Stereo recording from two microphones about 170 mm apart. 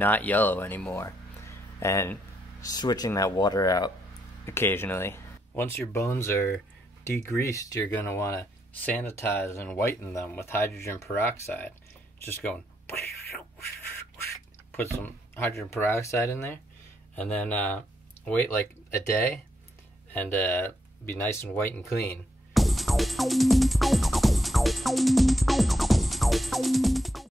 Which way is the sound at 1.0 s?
15° left (ahead or behind).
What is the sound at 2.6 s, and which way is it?
Speech, 25° left (ahead or behind).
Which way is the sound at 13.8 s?
15° left (ahead or behind).